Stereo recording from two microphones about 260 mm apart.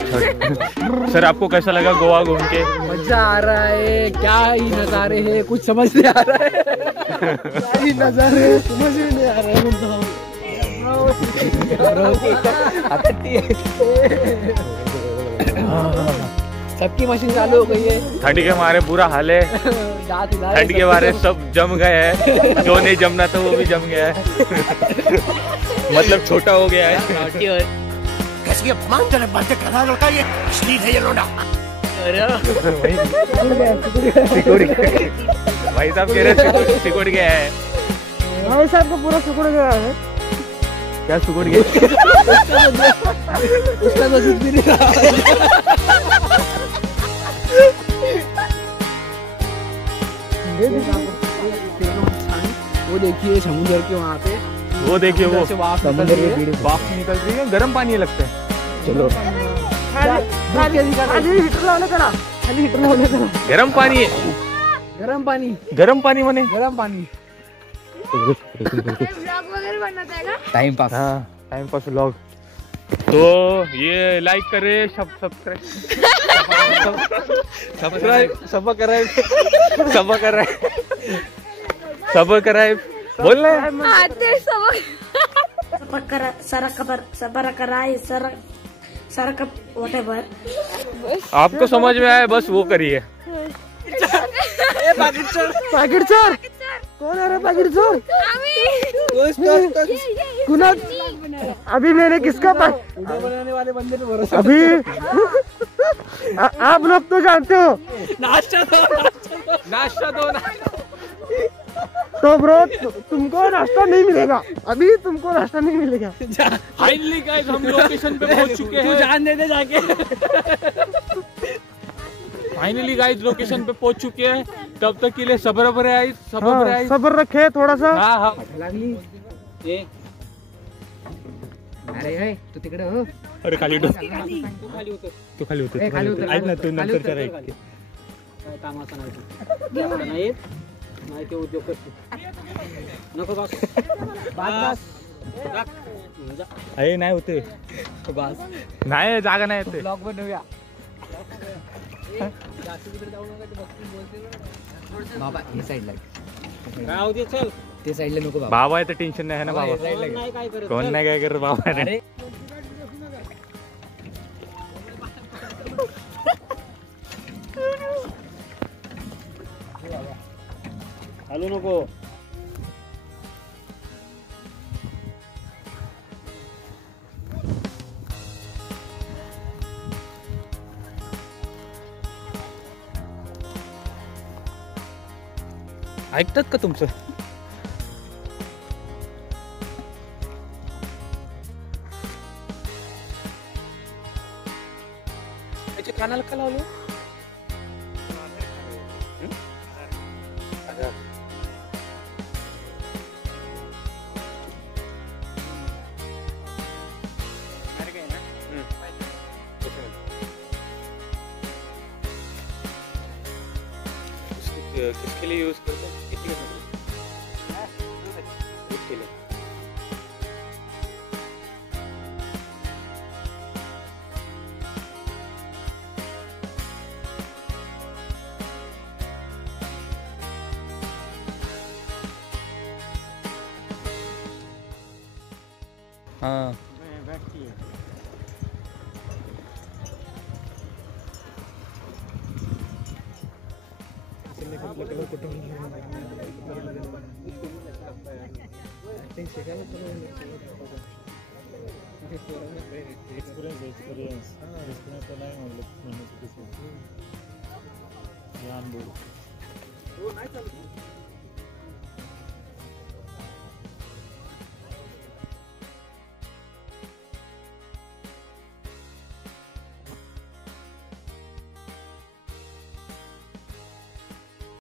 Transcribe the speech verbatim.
Sir आपको कैसा लगा गोवा घूम के? मजा आ रहा है, क्या ही नजारे हैं, कुछ समझ नहीं आ रहा है। क्या ही नजारे है, समझ ही नहीं आ रहा है। सबकी मशीन चालू हो गई है, ठंड के मारे बुरा हाल है, ठंड के मारे सब जम गए हैं, जो नहीं जमना था वो भी जम गया है। मतलब छोटा हो गया है। कैसी अपमान करे बातें कर रहा होता ये अश्लील है ये लोडा। भाई साहब कह रहे सिकुड़ गया है, भाई साहब को पूरा सिकुड़ गया है। क्या सिकुड़ गया? उसका तो कुछ भी नहीं रहा। वो देखिए समुद्र के वहाँ पे, वो देखिए वो समुद्र में वाफ निकल रही है, गर्म पानी लगता है। चलो गर्म पानी है, गर्म पानी, गर्म पानी बने, गर्म पानी टाइम पास। हाँ टाइम पास व्लॉग। तो ये लाइक करे, सब्सक्राइब सब्सक्राइब सब कराए, सब कराए, सब कराए बोल रहे हैं। आपको समझ में आया बस वो करिए। पैकेट चोर कौन है? पैकेट चोर अभी मैंने किसका बनाने वाले बंदे पे भरोसा अभी आ, आप लोग तो जानते हो। नाश्ता दो, नाश्ता दो, नाश्ता तो ब्रो तुमको नाश्ता नहीं मिलेगा, अभी तुमको नाश्ता नहीं मिलेगा। फाइनली गाइस हम लोकेशन पे पहुंच चुके हैं। तू जान दे दे जाके। फाइनली गाइस लोकेशन पे पहुंच चुके हैं। तब तक के लिए सब्र रहे, सब्र रहे, सब्र रखे थोड़ा सा। हाँ हाँ लागली ए अरे हे तू तिकडे हो। अरे खाली उतर, खाली उतर, तू खाली उतर, खाली उतर। ऐक ना तू नंतर कर ऐक कामाचा नाही नाही नाही ते उद्योग करते नको बस बस बस अरे नाही होते बस नाही जागा नाही येते। ब्लॉग बनवूया जास्त तिकडे जाऊ नका, ते बघतील बोलतील बाबा। हे साइडला राहू दे, चल ते साइडला नको बाबा। बाबा आहे तर टेन्शन नाही आहे ना बाबा, कोण नाही काय करत बाबा। अरे हॅलो नको ऐकतात का तुमचं? याच्या कानाला का लावलं? किसके लिए यूज करते हैं? कितने के लिए? हाँ एक्सपीरियंस एक्सपीरियंस एक्सपीरियंस तो नाही म्हणलं म्हणून किती ध्यान बोल हो नाही चालत।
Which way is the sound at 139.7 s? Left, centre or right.
Centre.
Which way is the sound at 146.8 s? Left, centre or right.
Left.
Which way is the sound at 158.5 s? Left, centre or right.
Centre.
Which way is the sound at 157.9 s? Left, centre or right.
Left.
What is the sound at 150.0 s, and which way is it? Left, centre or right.
Speech, centre.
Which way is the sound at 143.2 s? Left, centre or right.
Left.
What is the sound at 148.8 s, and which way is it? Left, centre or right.
Speech, centre.